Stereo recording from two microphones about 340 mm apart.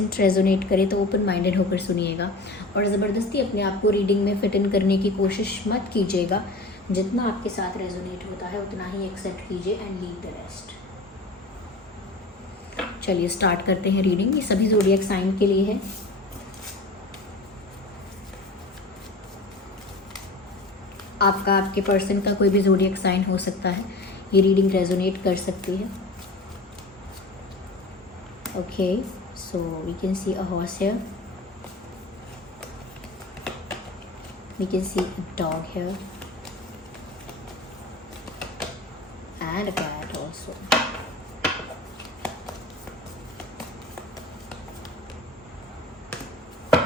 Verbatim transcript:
Resonate करे तो open minded होकर सुनिएगा और ज़बरदस्ती अपने आप को रीडिंग में फिट इन करने की कोशिश मत कीजिएगा। जितना आपके साथ रेजोनेट होता है उतना ही एक्सेप्ट कीजिए एंड लीव द रेस्ट। चलिए स्टार्ट करते हैं रीडिंग। ये सभी ज़ोडिएक साइन के लिए है। आपका, आपके पर्सन का कोई भी ज़ोडिएक साइन हो सकता है, ये रीडिंग रेजोनेट कर सकती है। Okay, so we can see a horse here, we can see a dog here and a cat also.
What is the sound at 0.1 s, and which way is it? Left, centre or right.
A woman's voice, left.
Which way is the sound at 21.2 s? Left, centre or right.
Left.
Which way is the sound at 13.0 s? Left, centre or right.
Left.